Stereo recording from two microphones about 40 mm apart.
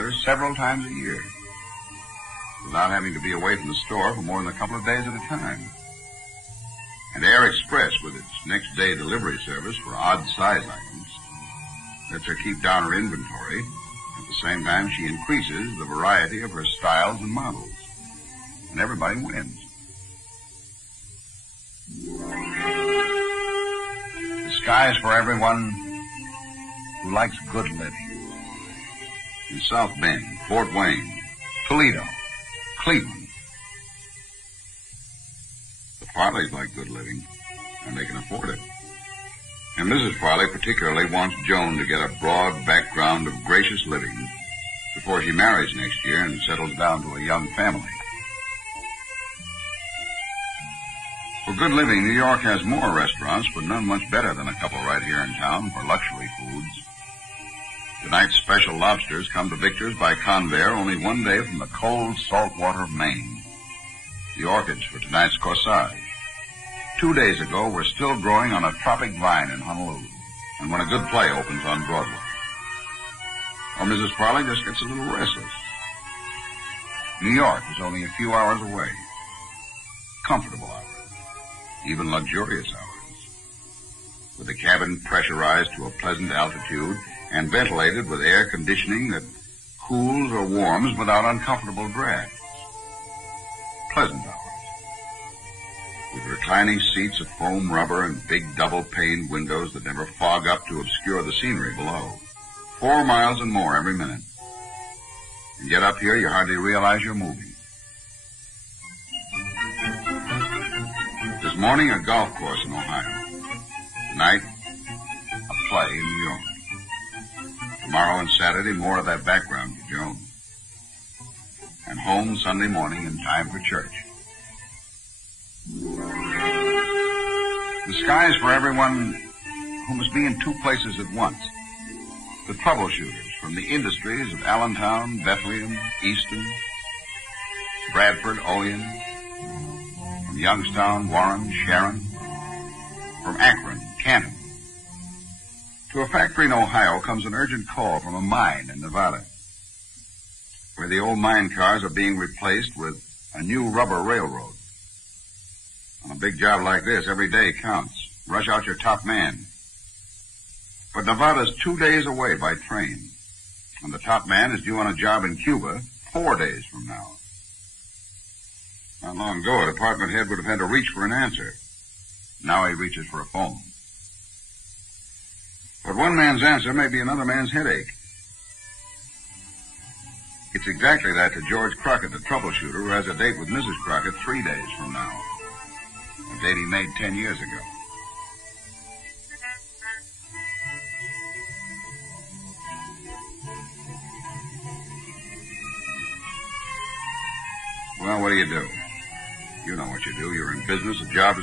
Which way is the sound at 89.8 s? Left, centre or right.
Centre.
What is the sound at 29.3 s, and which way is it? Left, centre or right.
Speech, centre.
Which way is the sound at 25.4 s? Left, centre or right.
Centre.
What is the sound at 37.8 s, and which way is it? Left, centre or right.
Music, centre.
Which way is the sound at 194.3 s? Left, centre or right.
Centre.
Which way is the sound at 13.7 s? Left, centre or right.
Centre.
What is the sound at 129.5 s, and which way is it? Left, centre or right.
Music, centre.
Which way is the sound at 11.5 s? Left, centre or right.
Centre.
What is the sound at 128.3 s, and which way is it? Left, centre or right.
A man's voice, centre.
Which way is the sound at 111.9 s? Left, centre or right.
Centre.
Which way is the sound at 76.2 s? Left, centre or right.
Centre.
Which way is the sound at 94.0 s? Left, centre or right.
Centre.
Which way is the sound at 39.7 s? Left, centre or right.
Centre.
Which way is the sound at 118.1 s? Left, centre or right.
Centre.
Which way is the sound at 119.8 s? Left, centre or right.
Centre.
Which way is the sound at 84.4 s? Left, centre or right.
Centre.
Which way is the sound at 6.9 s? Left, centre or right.
Centre.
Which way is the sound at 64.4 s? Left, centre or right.
Centre.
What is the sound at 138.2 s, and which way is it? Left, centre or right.
Speech, centre.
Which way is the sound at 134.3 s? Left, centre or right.
Centre.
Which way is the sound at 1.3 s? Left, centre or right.
Centre.